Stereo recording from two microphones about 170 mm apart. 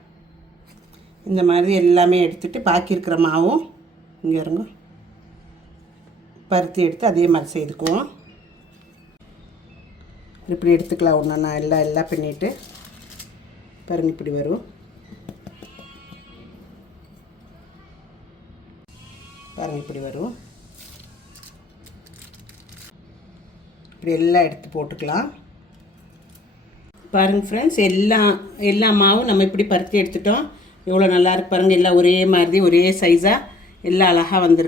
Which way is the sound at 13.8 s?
90° left.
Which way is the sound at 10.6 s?
90° left.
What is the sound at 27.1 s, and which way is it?
Speech, 50° left (ahead or behind).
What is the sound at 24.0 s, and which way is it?
Speech, 60° left (ahead or behind).